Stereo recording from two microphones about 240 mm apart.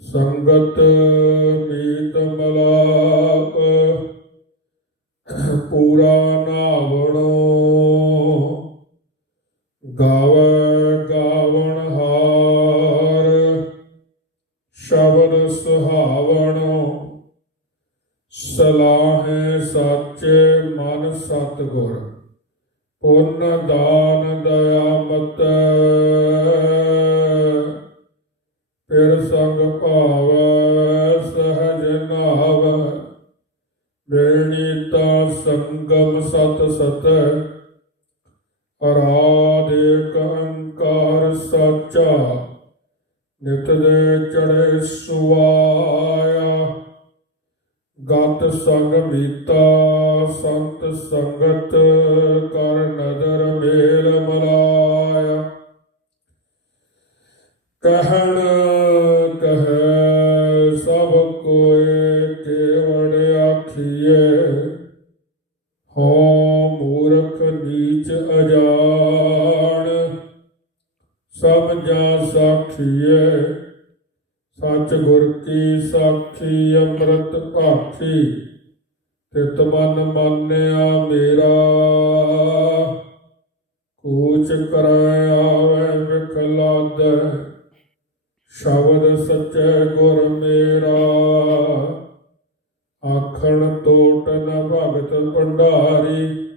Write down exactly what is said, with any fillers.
ਸੰਗਤ ਮੀਤ ਮਲਾਪ ਪੂਰਾ ਨਾਵਣੋ ਗਾਵੇ ਗਾਵਣ ਹਾਰ ਸ਼ਬਦ ਸੁਹਾਵਣੋ ਸਲਾਹੇ ਸਾਚੇ ਮਨ ਸਤਿਗੁਰ ਪੁੰਨ ਦਾਨ ਦਇਆਮਤ ਫਿਰ ਸੰਗ ਭਾਵੈ ਸਹਜ ਨਾਵੈ ਬੇਣੀਤਾ ਸੰਗਮ ਸਤ ਸਤ ਅਰਾਧ ਏਕ ਓੰਕਾਰ ਸਾਚਾ ਨਿਤ ਦੇ ਚੜ੍ਹੇ ਸੁਆਇਆ ਗਤ ਸੰਗ ਮੀਤਾ ਸੰਤ ਸੰਗਤ ਕਰ ਨਦਰ ਮੇਲ ਮਲਾਇਆ ਕਹਿਣ ਕਹੈ ਸਭ ਕੋਇ ਕੇਵੜ ਆਖੀਐ ਹਉ ਮੂਰਖ ਨੀਚ ਅਜਾਣ ਸਭ ਜਾ ਸਾਖੀਐ ਸੱਚ ਗੁਰ ਕੀ ਸਾਖੀ ਅੰਮ੍ਰਿਤ ਭਾਖੀ ਤਿਤ ਮਨ ਮਾਨਿਆ ਮੇਰਾ ਕੂਚ ਕਰੈ ਆਵੈ ਵਿਖਲਾਦੈ ਸ਼ਬਦ ਸੱਚੇ ਗੁਰ ਮੇਰਾ ਆਖਣ ਤੋਟ ਨ ਭਗਤ ਭੰਡਾਰੀ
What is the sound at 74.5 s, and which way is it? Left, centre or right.
Mantra, left.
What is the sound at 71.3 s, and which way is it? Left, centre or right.
Mantra, left.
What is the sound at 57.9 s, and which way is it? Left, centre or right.
Mantra, left.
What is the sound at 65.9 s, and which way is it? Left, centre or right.
Mantra, left.